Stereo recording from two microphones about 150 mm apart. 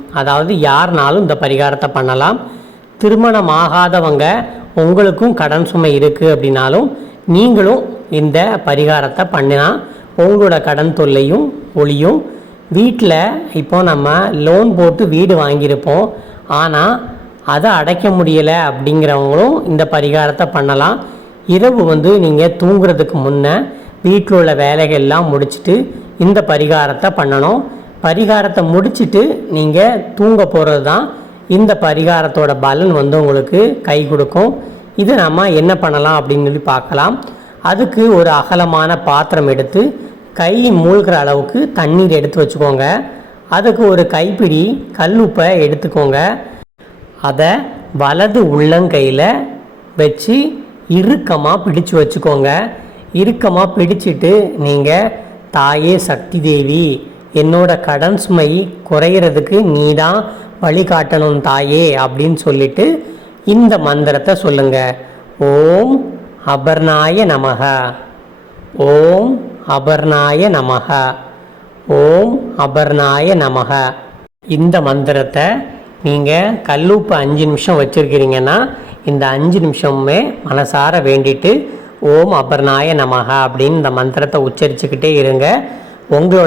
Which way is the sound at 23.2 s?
35° left (ahead or behind).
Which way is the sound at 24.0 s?
15° left (ahead or behind).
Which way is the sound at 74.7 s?
Centre (ahead or behind).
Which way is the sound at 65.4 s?
5° left (ahead or behind).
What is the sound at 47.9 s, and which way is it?
A woman's voice, 10° left (ahead or behind).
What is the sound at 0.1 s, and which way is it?
A woman's voice, 10° left (ahead or behind).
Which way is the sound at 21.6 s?
10° left (ahead or behind).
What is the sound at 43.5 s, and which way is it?
Speech, 15° left (ahead or behind).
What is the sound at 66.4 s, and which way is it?
Speech, 15° left (ahead or behind).